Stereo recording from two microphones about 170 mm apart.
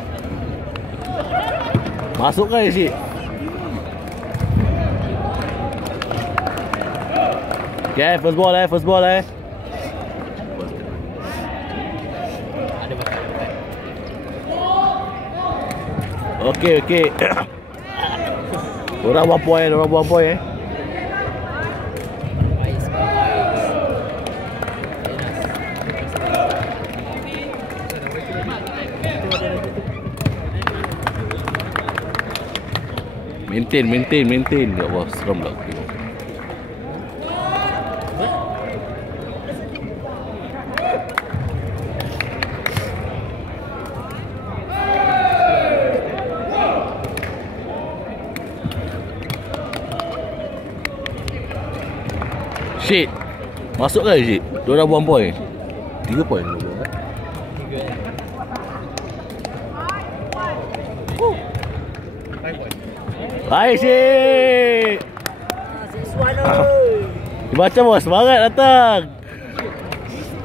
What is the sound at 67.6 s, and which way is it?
Speech, 10° left (ahead or behind).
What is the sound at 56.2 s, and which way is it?
Speech, 20° right (ahead or behind).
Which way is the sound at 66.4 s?
25° left (ahead or behind).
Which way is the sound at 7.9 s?
15° left (ahead or behind).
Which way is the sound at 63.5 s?
10° left (ahead or behind).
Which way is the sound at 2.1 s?
20° left (ahead or behind).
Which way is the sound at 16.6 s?
15° left (ahead or behind).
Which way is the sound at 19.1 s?
15° left (ahead or behind).